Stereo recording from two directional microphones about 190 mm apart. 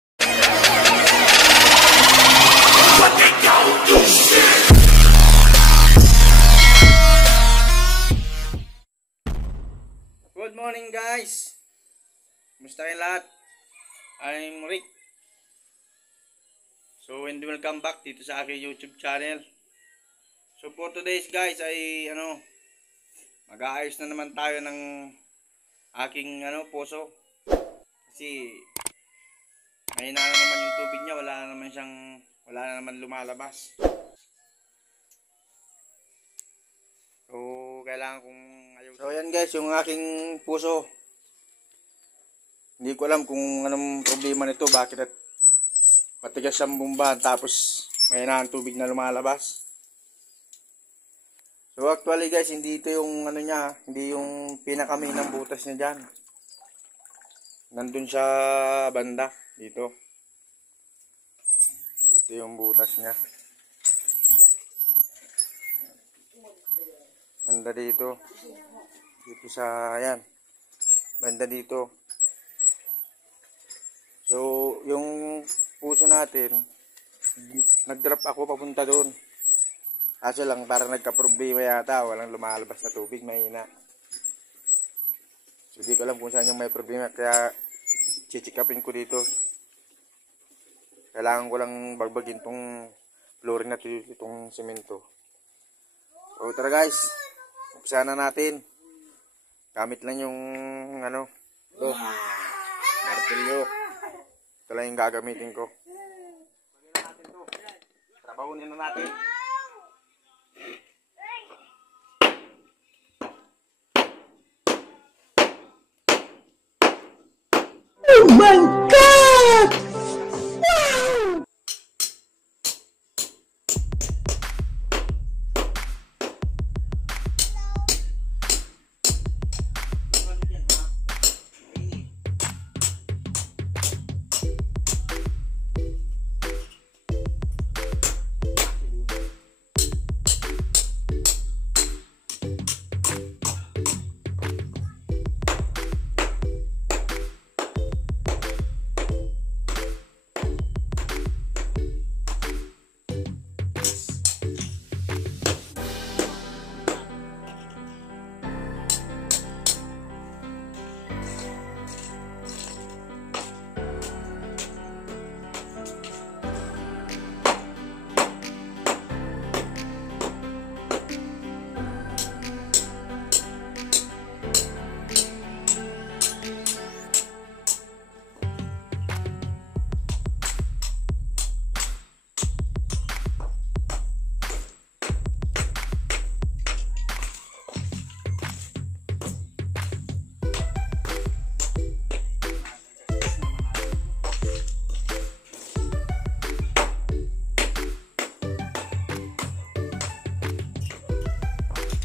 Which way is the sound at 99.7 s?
15° right (ahead or behind).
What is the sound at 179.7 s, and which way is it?
Music, centre (ahead or behind).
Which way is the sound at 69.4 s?
5° right (ahead or behind).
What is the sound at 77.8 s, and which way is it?
A man's voice, 20° right (ahead or behind).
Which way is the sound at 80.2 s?
20° right (ahead or behind).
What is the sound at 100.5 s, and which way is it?
Speech, 5° right (ahead or behind).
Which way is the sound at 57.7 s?
5° right (ahead or behind).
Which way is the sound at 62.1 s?
10° right (ahead or behind).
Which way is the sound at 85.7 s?
25° right (ahead or behind).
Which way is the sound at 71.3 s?
15° right (ahead or behind).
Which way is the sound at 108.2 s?
5° right (ahead or behind).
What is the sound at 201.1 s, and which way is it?
Music, centre (ahead or behind).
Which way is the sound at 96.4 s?
20° right (ahead or behind).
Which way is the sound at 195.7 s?
Centre (ahead or behind).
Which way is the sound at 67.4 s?
Centre (ahead or behind).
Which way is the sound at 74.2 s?
20° right (ahead or behind).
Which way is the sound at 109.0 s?
15° right (ahead or behind).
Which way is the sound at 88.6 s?
15° right (ahead or behind).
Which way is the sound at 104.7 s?
15° right (ahead or behind).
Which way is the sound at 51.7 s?
10° right (ahead or behind).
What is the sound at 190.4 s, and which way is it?
Music, centre (ahead or behind).